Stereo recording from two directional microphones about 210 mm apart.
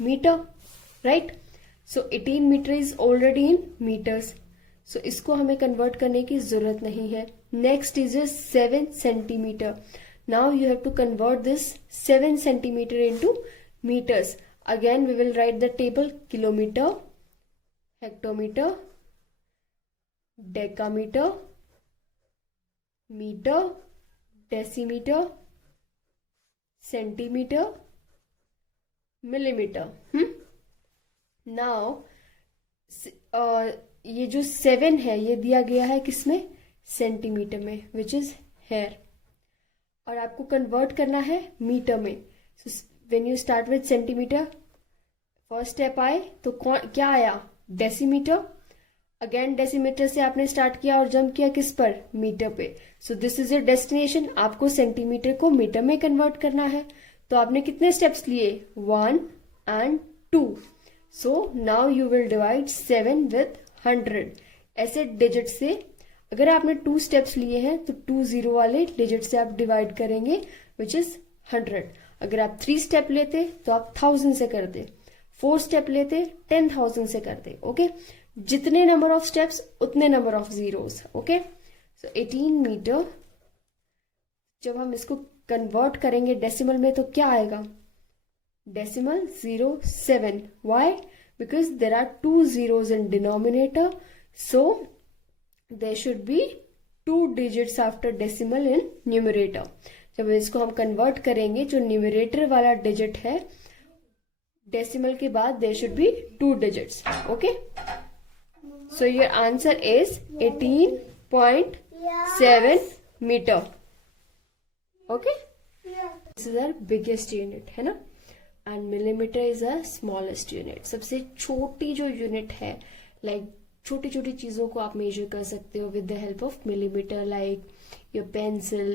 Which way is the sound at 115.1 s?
20° left (ahead or behind).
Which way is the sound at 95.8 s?
40° left (ahead or behind).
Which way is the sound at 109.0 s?
35° left (ahead or behind).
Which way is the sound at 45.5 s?
35° left (ahead or behind).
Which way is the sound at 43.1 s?
35° left (ahead or behind).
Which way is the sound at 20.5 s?
40° left (ahead or behind).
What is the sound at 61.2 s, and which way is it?
A woman's voice, 40° left (ahead or behind).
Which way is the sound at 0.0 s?
35° left (ahead or behind).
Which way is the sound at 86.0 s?
35° left (ahead or behind).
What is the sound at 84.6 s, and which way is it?
Speech, 40° left (ahead or behind).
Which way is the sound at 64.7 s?
35° left (ahead or behind).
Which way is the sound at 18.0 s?
35° left (ahead or behind).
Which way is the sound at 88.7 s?
40° left (ahead or behind).